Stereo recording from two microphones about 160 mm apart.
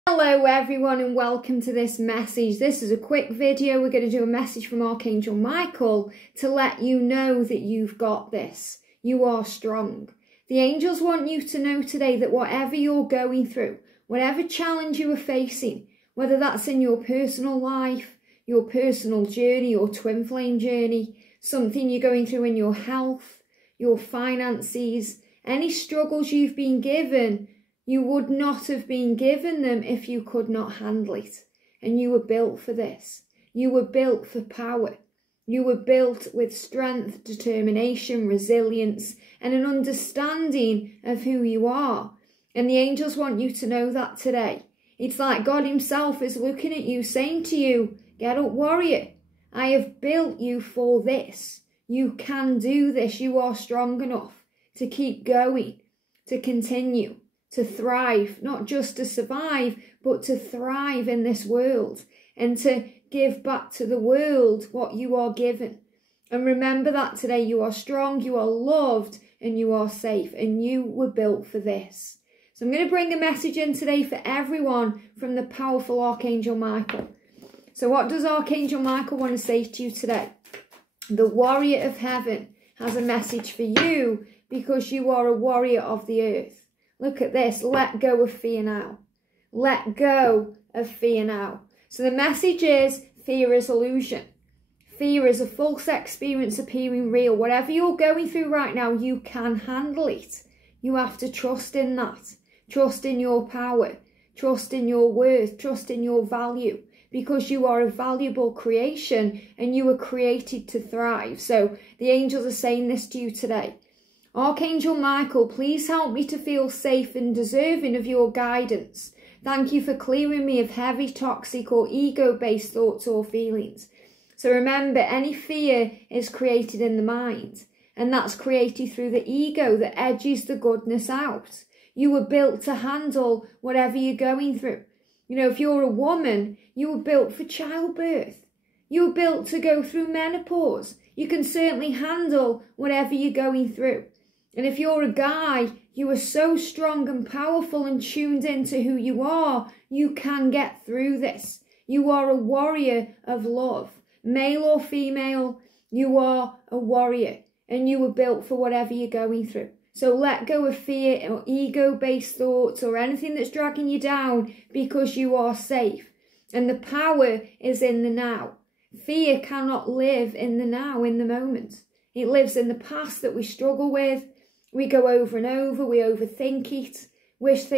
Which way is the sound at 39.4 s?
5° left (ahead or behind).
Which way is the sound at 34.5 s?
5° left (ahead or behind).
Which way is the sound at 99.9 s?
5° left (ahead or behind).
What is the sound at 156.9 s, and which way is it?
A woman's voice, centre (ahead or behind).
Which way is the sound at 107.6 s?
20° right (ahead or behind).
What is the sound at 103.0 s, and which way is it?
A woman's voice, 5° left (ahead or behind).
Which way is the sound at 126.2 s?
20° right (ahead or behind).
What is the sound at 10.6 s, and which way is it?
A woman's voice, 5° left (ahead or behind).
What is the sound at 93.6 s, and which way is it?
Speech, 20° right (ahead or behind).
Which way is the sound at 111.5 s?
Centre (ahead or behind).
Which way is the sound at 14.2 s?
5° left (ahead or behind).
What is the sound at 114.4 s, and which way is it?
A woman's voice, 20° right (ahead or behind).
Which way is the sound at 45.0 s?
5° left (ahead or behind).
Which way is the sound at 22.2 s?
Centre (ahead or behind).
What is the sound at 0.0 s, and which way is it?
A woman's voice, 5° left (ahead or behind).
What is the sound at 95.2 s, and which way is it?
Speech, 20° right (ahead or behind).